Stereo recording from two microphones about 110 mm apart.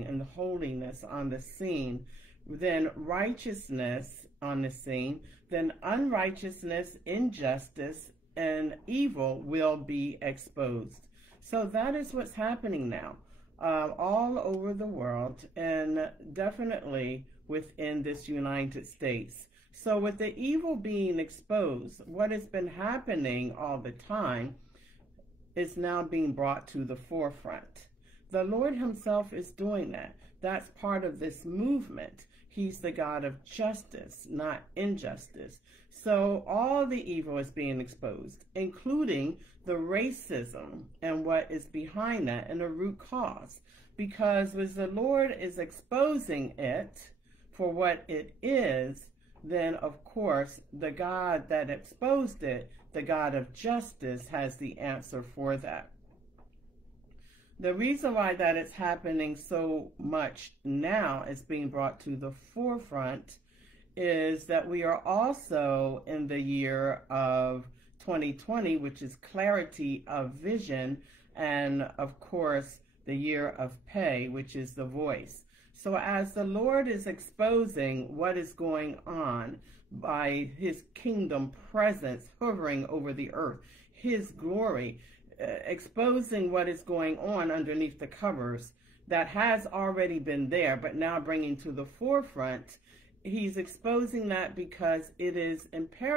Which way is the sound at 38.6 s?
15° right (ahead or behind).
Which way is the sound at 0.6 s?
15° right (ahead or behind).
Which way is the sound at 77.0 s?
20° right (ahead or behind).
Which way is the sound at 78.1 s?
15° right (ahead or behind).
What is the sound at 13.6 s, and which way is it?
Speech, 5° right (ahead or behind).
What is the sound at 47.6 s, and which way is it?
Speech, 20° right (ahead or behind).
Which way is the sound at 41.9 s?
10° right (ahead or behind).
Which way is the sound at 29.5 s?
10° right (ahead or behind).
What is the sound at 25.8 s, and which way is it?
Speech, 10° right (ahead or behind).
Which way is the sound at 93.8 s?
20° right (ahead or behind).